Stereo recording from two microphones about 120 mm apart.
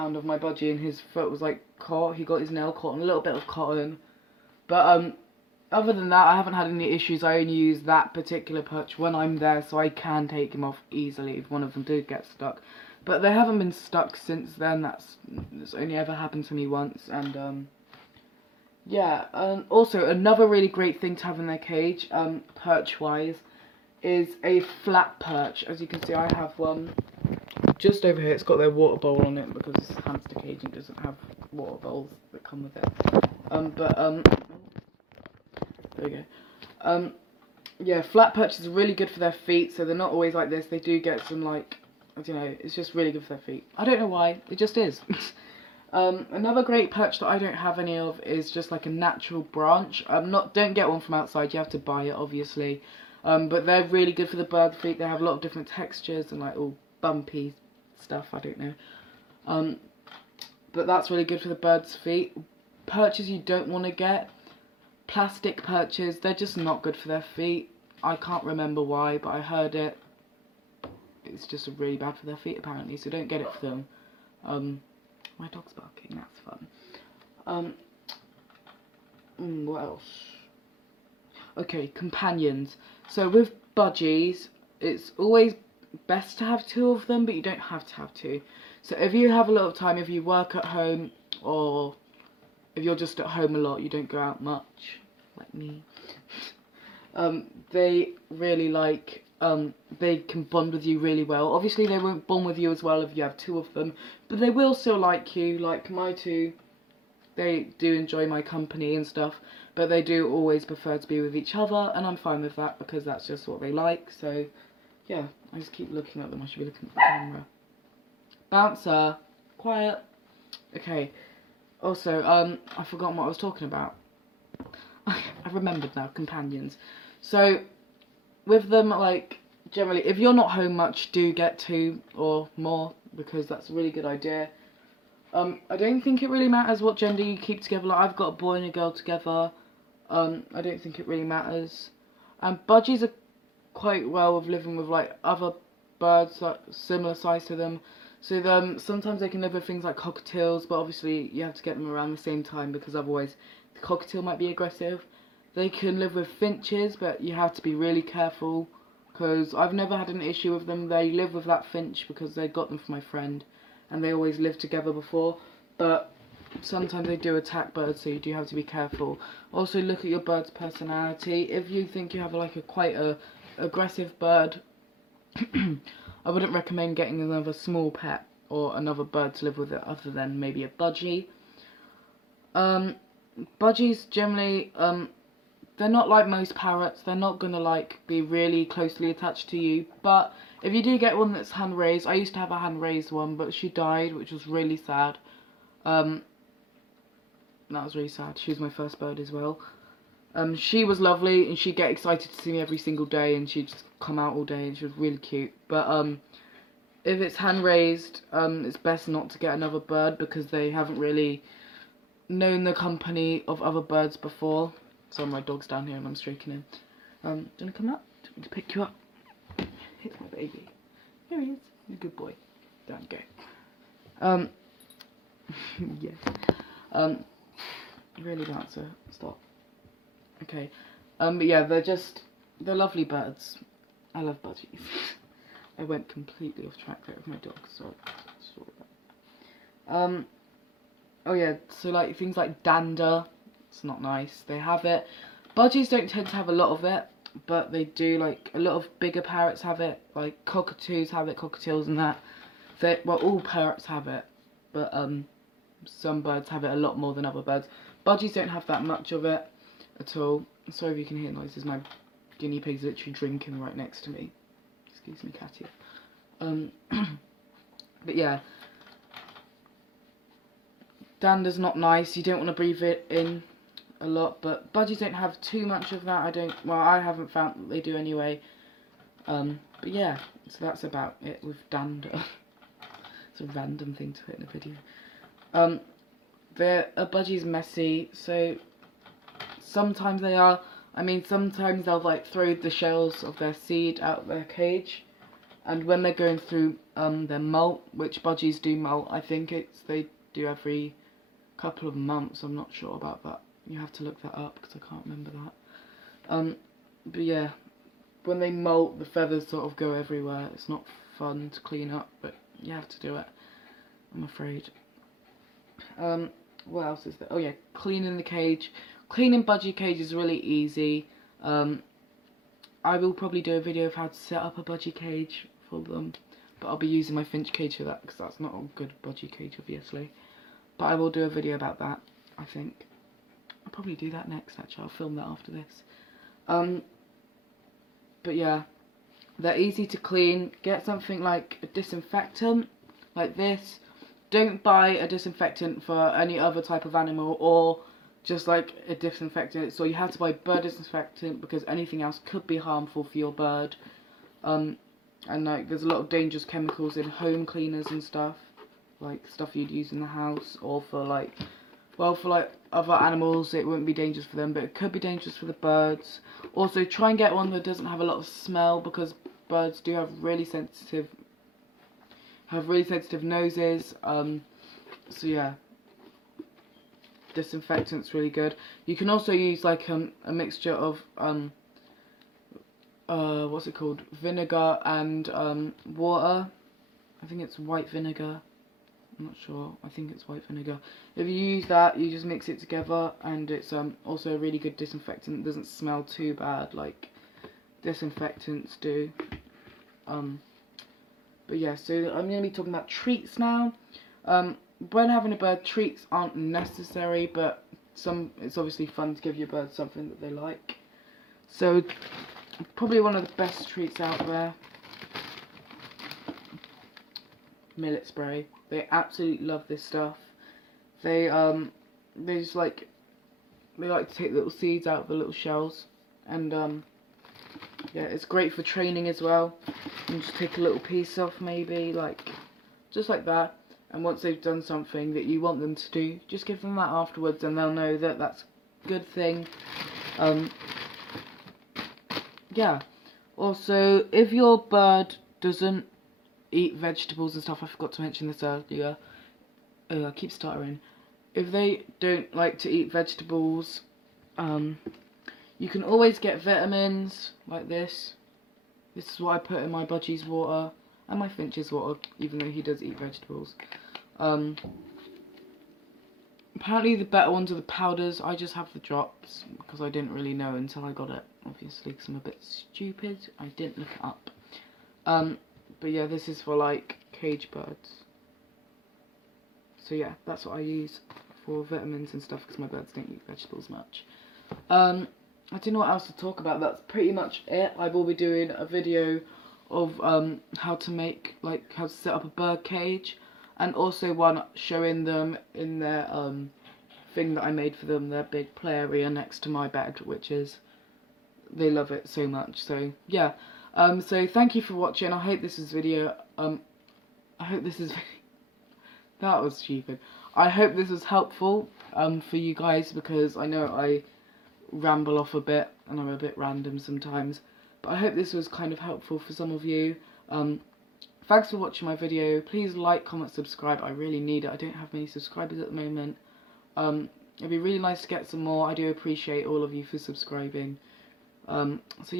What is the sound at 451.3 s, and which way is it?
Speech, 30° left (ahead or behind).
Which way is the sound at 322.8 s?
40° left (ahead or behind).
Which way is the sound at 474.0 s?
30° left (ahead or behind).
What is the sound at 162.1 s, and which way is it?
Speech, 30° left (ahead or behind).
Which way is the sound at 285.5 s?
30° left (ahead or behind).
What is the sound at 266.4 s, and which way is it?
Beatboxing, 35° left (ahead or behind).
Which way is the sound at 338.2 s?
30° left (ahead or behind).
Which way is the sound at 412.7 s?
30° left (ahead or behind).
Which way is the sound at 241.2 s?
25° left (ahead or behind).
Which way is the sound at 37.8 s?
25° left (ahead or behind).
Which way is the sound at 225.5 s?
25° left (ahead or behind).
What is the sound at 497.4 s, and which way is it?
Speech, 50° left (ahead or behind).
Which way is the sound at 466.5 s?
60° left (ahead or behind).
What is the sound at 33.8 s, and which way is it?
Speech, 30° left (ahead or behind).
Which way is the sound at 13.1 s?
35° left (ahead or behind).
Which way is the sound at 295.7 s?
25° left (ahead or behind).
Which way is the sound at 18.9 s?
30° left (ahead or behind).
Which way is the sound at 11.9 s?
20° left (ahead or behind).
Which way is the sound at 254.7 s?
35° left (ahead or behind).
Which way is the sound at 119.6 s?
65° left (ahead or behind).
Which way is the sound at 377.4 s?
45° left (ahead or behind).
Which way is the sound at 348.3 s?
25° left (ahead or behind).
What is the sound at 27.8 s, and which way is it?
Speech, 90° left.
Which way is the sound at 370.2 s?
35° left (ahead or behind).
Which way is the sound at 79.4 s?
30° left (ahead or behind).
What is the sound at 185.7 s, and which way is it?
Speech, 35° left (ahead or behind).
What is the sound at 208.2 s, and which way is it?
Speech, 25° left (ahead or behind).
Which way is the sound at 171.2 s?
30° left (ahead or behind).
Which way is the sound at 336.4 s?
30° left (ahead or behind).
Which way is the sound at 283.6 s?
35° left (ahead or behind).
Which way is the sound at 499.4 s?
25° left (ahead or behind).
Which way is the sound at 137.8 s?
35° left (ahead or behind).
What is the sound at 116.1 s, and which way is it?
Speech, 40° left (ahead or behind).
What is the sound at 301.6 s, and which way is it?
Speech, 30° left (ahead or behind).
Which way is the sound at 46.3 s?
25° left (ahead or behind).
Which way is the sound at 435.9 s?
25° left (ahead or behind).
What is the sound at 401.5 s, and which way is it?
Speech, 30° left (ahead or behind).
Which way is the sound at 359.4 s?
30° left (ahead or behind).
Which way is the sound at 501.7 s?
25° left (ahead or behind).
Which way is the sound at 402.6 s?
30° left (ahead or behind).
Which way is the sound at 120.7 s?
25° left (ahead or behind).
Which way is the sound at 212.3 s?
30° left (ahead or behind).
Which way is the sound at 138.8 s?
35° left (ahead or behind).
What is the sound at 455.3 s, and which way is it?
Speech, 25° left (ahead or behind).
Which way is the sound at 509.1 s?
40° left (ahead or behind).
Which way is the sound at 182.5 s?
25° left (ahead or behind).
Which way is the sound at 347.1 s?
30° left (ahead or behind).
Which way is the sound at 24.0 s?
25° left (ahead or behind).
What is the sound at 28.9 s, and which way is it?
Speech, 80° left.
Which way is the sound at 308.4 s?
20° left (ahead or behind).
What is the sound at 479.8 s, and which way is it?
Speech, 20° left (ahead or behind).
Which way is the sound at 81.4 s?
25° left (ahead or behind).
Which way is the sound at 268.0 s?
30° left (ahead or behind).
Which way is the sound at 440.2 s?
35° left (ahead or behind).